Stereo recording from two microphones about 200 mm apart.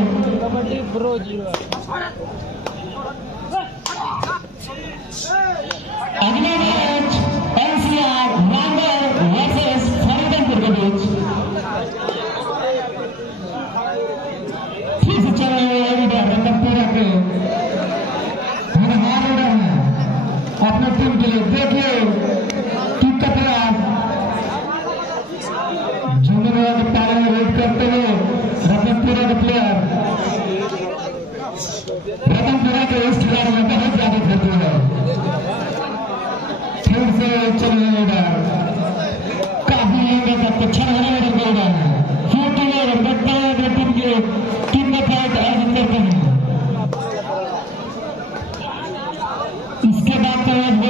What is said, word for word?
Kabaddi bro zero अगले match NCR Randall versus फरीदनपुर के बीच ठीक से चल रहा है रंगपुरा के हार रहे हैं अपने टीम के लिए। देखिए टीम का प्रयास झूमने वाले ताले में वेट करते हुए रतनपुरा के प्लेयर रतनपुरा के इस खिलाड़ी में बहुत ज्यादा खेलते हैं। फिर से चलने लगा काफी लंबे तक अच्छा होने लगा है फिर तो ये रतनपुरा के टीम के टीम में फाइट आयोजित करते हैं। इसके बाद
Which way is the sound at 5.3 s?
55° right (ahead or behind).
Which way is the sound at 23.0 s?
50° right (ahead or behind).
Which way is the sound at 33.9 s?
50° right (ahead or behind).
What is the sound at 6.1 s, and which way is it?
Music, 30° right (ahead or behind).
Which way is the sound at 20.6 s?
50° right (ahead or behind).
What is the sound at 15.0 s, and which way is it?
Music, 30° right (ahead or behind).